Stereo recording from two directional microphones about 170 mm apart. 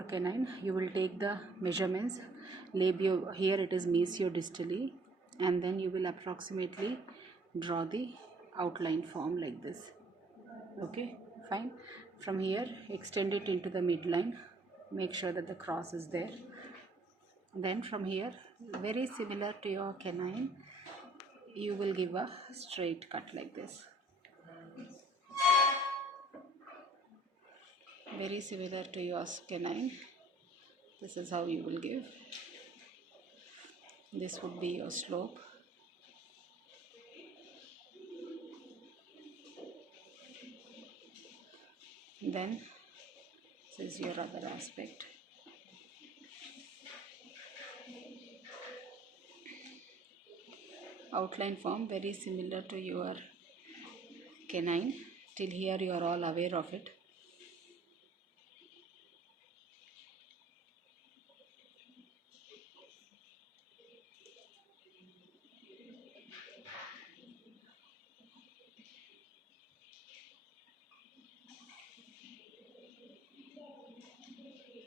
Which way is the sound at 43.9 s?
55° right (ahead or behind).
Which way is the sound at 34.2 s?
45° right (ahead or behind).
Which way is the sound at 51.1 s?
40° right (ahead or behind).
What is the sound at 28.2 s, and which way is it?
Speech, 40° right (ahead or behind).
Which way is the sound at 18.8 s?
35° right (ahead or behind).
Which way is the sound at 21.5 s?
30° right (ahead or behind).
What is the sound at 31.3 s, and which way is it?
Speech, 45° right (ahead or behind).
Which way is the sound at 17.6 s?
30° right (ahead or behind).